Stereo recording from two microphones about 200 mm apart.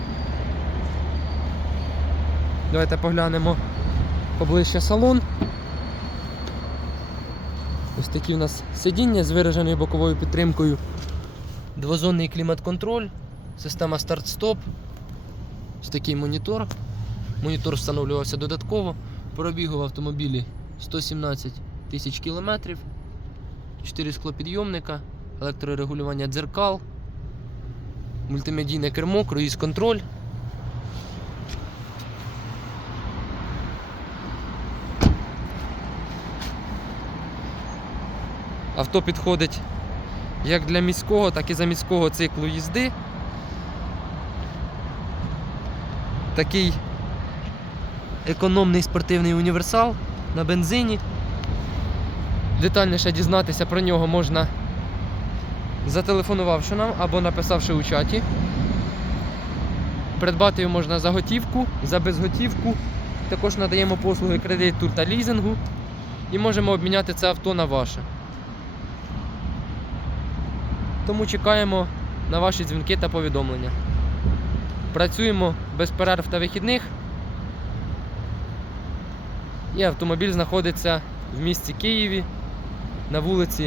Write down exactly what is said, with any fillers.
Давайте поглянемо поближче салон. Ось такі у нас сидіння з вираженою боковою підтримкою. Двозонний клімат-контроль, система старт-стоп. Ось такий монітор. Монітор встановлювався додатково. Пробігу в автомобілі сто сімнадцять тисяч кілометрів. чотири склопідйомника, електрорегулювання дзеркал, мультимедійне кермо, круїз-контроль. Авто підходить як для міського, так і за міського циклу їзди. Такий економний спортивний універсал на бензині. Детальніше дізнатися про нього можна, зателефонувавши нам або написавши у чаті. Придбати його можна за готівку, за безготівку. Також надаємо послуги кредит, тур та лізингу. І можемо обміняти це авто на ваше. Тому чекаємо на ваші дзвінки та повідомлення. Працюємо без перерв та вихідних. І автомобіль знаходиться в місті Києві на вулиці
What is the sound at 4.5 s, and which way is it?
Speech, 20° left (ahead or behind).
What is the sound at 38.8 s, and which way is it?
Speech, centre (ahead or behind).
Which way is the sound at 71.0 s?
15° left (ahead or behind).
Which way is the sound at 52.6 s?
5° left (ahead or behind).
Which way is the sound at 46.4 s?
Centre (ahead or behind).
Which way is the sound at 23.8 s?
10° right (ahead or behind).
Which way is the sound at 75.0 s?
5° left (ahead or behind).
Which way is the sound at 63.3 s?
15° left (ahead or behind).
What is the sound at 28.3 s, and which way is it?
Speech, 5° right (ahead or behind).